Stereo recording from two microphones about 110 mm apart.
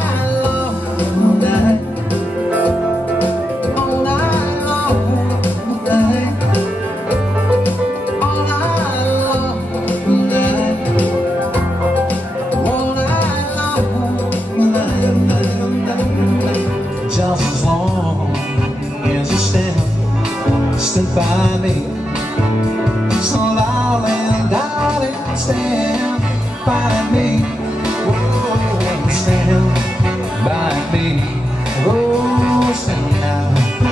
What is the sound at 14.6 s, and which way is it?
Music, 15° left (ahead or behind).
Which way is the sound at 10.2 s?
15° left (ahead or behind).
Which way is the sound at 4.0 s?
15° left (ahead or behind).